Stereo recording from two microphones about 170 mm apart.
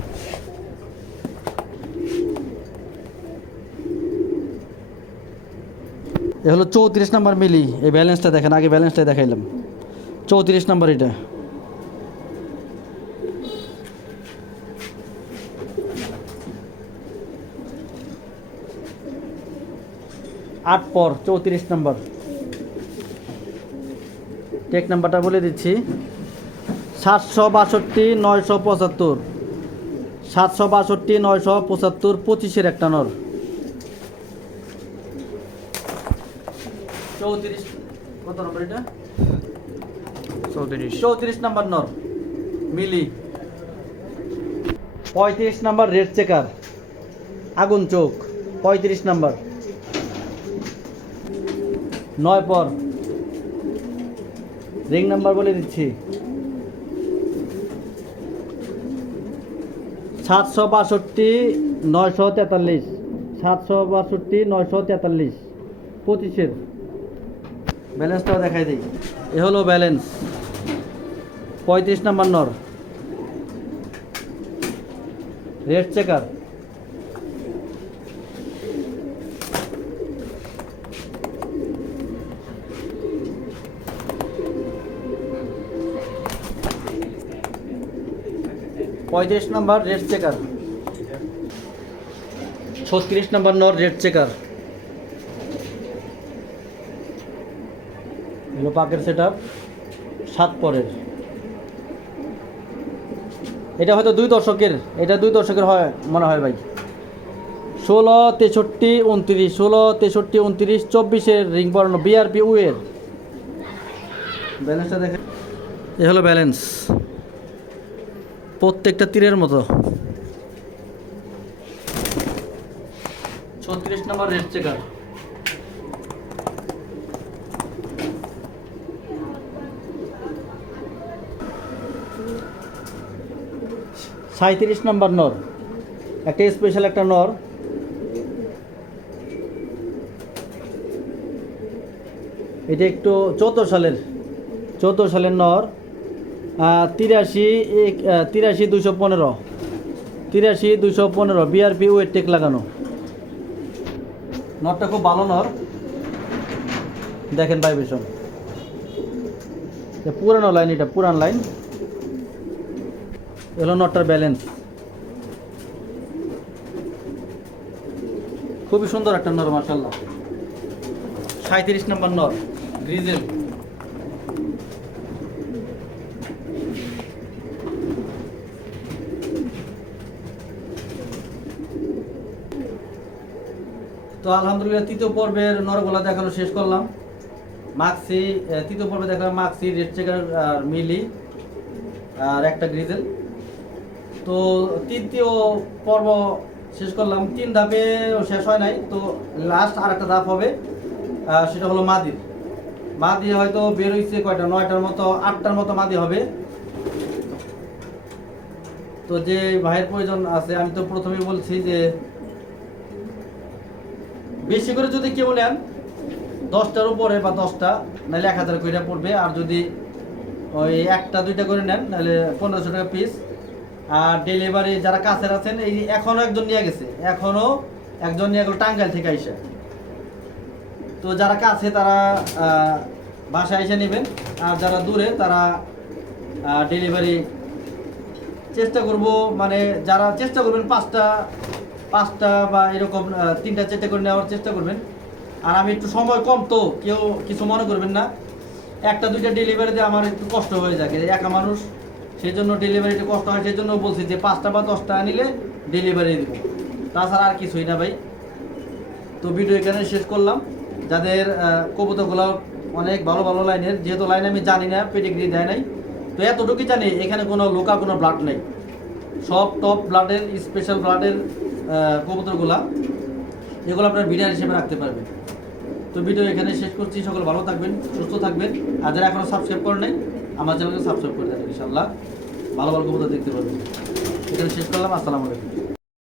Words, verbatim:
এ হলো চৌত্রিশ নাম্বার মিলি। এই ব্যালেন্সটা দেখেন, আগে ব্যালেন্সটা দেখাইলাম। চৌত্রিশ নাম্বার এটা। আট পর চৌত্রিশ নাম্বার। টেক নাম্বারটা বলে দিচ্ছি, সাতশো বাষট্টি নয়শো পঁচাত্তর সাতশো বাষট্টি নয়শো পঁচাত্তর পঁচিশের একটা নর। চৌত্রিশ কত নম্বর এটা? চৌত্রিশ চৌত্রিশ নাম্বার নর মিলি। পঁয়ত্রিশ নাম্বার রেড চেকার আগুন চোখ, পঁয়ত্রিশ নাম্বার। নয় পর রিং নাম্বার বলে দিচ্ছি, সাতশো বাষট্টি নয়শো তেতাল্লিশ সাতশো বাষট্টি নয়শো তেতাল্লিশ পঁচিশের। ব্যালেন্সটাও দেখাই দিই। এ হলো ব্যালেন্স, পঁয়ত্রিশ নাম্বার নর রেড চেকার। পঁয়ত্রিশ নাম্বার রেড চেকার। ছত্রিশ নাম্বার নর রেড চেকার। এগুলো পাকের সেট আপ সাত পরের। এটা হয়তো দুই দশকের, এটা দুই দশকের হয় মনে হয় ভাই। ষোলো তেষট্টি উনত্রিশ ষোলো তেষট্টি উনত্রিশ চব্বিশের রিং পরানো বিআরপি উয়ের। ব্যালেন্সটা দেখে, এ হলো ব্যালেন্স, প্রত্যেকটা তীরের মতো। ছত্রিশ নম্বর রেড চেকার। সাঁত্রিশ নম্বর নর, একটা স্পেশাল একটা নর। এটা একটু চৌদ্দ সালের চৌদ্দ সালের নর। তিরাশি এক তিরাশি দুশো পনেরো তিরাশি দুশো পনেরো বিআরপি ওয়েট টেক লাগানো। নরটা খুব ভালো নর, দেখেন ভাইব্রেশন। পুরানো লাইন, এটা পুরান লাইন। এলো নটটার ব্যালেন্স, খুবই সুন্দর একটা নর মাশাআল্লাহ। সাঁত্রিশ নম্বর নর গ্রিজেল। তো আলহামদুলিল্লাহ তৃতীয় পর্বের নরগুলা দেখানো শেষ করলাম। মাক্সি তৃতীয় পর্বে দেখালাম মাক্সি, রেড চেকার আর মিলি আর একটা গ্রিজেল। তো তৃতীয় পর্ব শেষ করলাম, তিন ধাপে শেষ হয় নাই। তো লাস্ট আর একটা ধাপ হবে, সেটা হলো মাদি। মাদি হয়তো বের হয়েছে কয়টা, নয়টার মতো আটটার মতো মাদি হবে। তো যে ভাইয়ের প্রয়োজন আছে, আমি তো প্রথমেই বলছি যে বেশি করে যদি কেউ নেন দশটার উপরে বা দশটা নাহলে এক হাজার করে পড়বে। আর যদি ওই একটা দুইটা করে নেন নাহলে পনেরোশো টাকা পিস। আর ডেলিভারি যারা কাছের আছেন, এই এখনও একজন নিয়ে গেছে, এখনও একজন নিয়ে গেল টাঙ্গাইল থেকে আইসা। তো যারা কাছে তারা বাসায় এসে নেবেন, আর যারা দূরে তারা ডেলিভারি চেষ্টা করব, মানে যারা চেষ্টা করবেন পাঁচটা পাঁচটা বা এরকম তিনটা চারটে করে নেওয়ার চেষ্টা করবেন। আর আমি একটু সময় কম, তো কেউ কিছু মনে করবেন না। একটা দুইটা ডেলিভারিতে আমার একটু কষ্ট হয়ে যায়, একা মানুষ, সেই জন্য ডেলিভারিতে কষ্ট হয়। সেই জন্য বলছি যে পাঁচটা বা দশটা নিলে ডেলিভারি দেবো, তাছাড়া আর কিছুই না ভাই। তো ভিডিও এখানে শেষ করলাম। যাদের কবুতরগুলো অনেক ভালো ভালো লাইনের, যেহেতু লাইন আমি জানি না, পেডিগ্রি দেয় নাই, তো এতটুকুই জানি এখানে কোনো লোকাল কোনো ব্লাড নেই, সব টপ ব্লাডের স্পেশাল ব্লাডের কবুতরগুলা। এগুলো আপনার বিডার হিসেবে রাখতে পারবেন। তো ভিডিও এখানে শেষ করছি। সকল ভালো থাকবেন, সুস্থ থাকবেন। আর যারা এখনও সাবস্ক্রাইব করেন নাই, আমার চ্যানেলকে সাবস্ক্রাইব করে দেবেন, ইনশাআল্লাহ ভালো ভালো কবুতর দেখতে পারবেন। এখানে শেষ করলাম। আসসালামু আলাইকুম।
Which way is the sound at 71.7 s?
35° right (ahead or behind).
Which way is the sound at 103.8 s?
35° right (ahead or behind).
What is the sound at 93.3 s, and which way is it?
A man's voice, 65° right (ahead or behind).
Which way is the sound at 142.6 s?
55° right (ahead or behind).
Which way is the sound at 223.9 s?
35° left (ahead or behind).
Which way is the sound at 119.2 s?
90° left.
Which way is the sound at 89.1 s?
20° right (ahead or behind).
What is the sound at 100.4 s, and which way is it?
Speech, 40° right (ahead or behind).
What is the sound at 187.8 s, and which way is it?
A man's voice, 30° left (ahead or behind).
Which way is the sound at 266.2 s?
30° left (ahead or behind).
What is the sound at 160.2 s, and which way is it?
Speech, 35° right (ahead or behind).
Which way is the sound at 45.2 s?
35° right (ahead or behind).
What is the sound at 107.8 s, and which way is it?
Speech, 35° right (ahead or behind).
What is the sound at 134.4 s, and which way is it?
Speech, 50° right (ahead or behind).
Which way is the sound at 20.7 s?
30° right (ahead or behind).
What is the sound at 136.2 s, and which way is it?
Speech, 40° right (ahead or behind).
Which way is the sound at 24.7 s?
15° right (ahead or behind).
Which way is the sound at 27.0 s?
30° right (ahead or behind).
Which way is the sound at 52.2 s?
30° right (ahead or behind).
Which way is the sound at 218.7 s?
30° left (ahead or behind).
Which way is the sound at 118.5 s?
85° left.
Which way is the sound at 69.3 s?
35° right (ahead or behind).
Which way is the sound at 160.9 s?
25° right (ahead or behind).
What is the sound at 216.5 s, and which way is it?
Speech, 20° left (ahead or behind).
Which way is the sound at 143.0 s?
35° right (ahead or behind).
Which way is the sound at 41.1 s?
25° right (ahead or behind).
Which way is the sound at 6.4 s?
55° left (ahead or behind).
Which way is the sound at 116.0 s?
90° left.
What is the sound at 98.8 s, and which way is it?
Speech, 40° right (ahead or behind).